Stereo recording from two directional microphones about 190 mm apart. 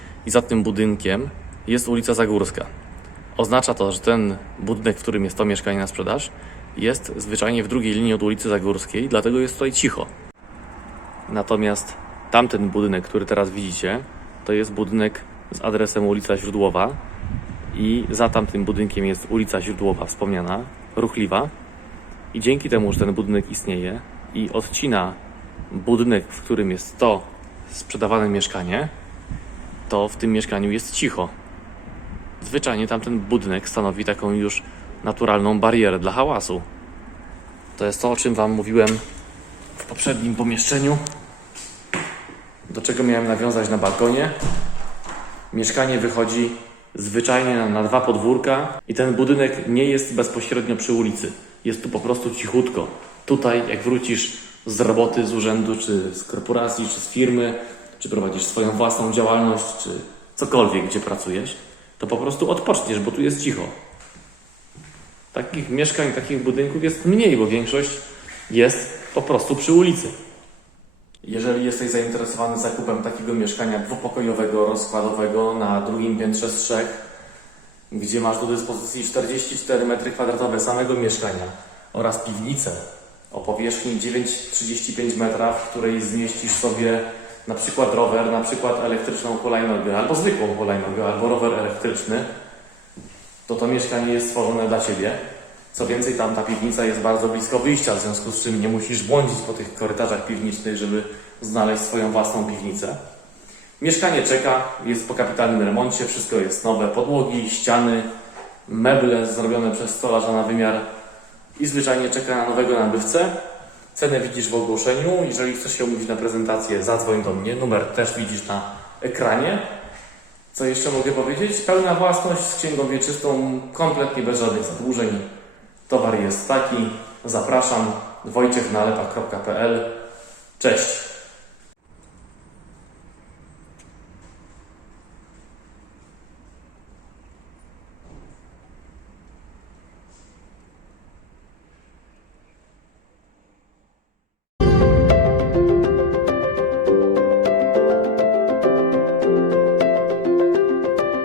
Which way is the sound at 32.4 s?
5° left (ahead or behind).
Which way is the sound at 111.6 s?
10° left (ahead or behind).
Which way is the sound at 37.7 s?
Centre (ahead or behind).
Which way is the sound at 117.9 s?
10° left (ahead or behind).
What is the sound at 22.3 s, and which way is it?
Speech, 10° left (ahead or behind).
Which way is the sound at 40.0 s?
Centre (ahead or behind).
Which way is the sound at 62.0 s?
Centre (ahead or behind).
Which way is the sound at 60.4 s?
10° left (ahead or behind).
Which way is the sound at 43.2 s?
10° left (ahead or behind).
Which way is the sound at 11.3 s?
5° left (ahead or behind).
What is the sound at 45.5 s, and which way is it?
Speech, 10° left (ahead or behind).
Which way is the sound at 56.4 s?
25° left (ahead or behind).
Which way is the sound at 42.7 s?
10° left (ahead or behind).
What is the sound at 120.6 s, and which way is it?
A man's voice, 15° left (ahead or behind).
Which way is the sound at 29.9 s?
Centre (ahead or behind).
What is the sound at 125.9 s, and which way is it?
A man's voice, 10° left (ahead or behind).